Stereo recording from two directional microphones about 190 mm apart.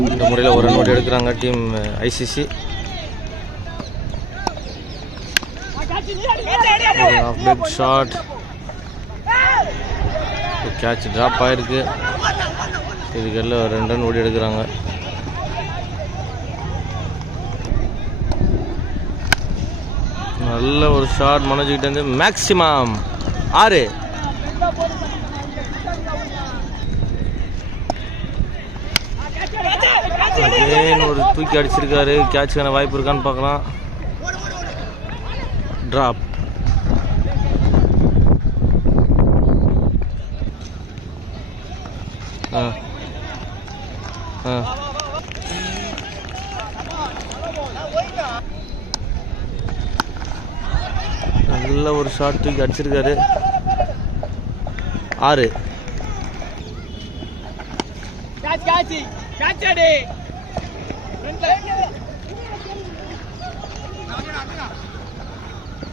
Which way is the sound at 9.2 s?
45° right (ahead or behind).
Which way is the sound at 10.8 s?
5° left (ahead or behind).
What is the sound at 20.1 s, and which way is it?
Speech, 5° left (ahead or behind).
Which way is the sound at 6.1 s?
40° right (ahead or behind).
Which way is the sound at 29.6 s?
35° right (ahead or behind).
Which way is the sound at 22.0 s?
Centre (ahead or behind).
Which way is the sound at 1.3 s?
Centre (ahead or behind).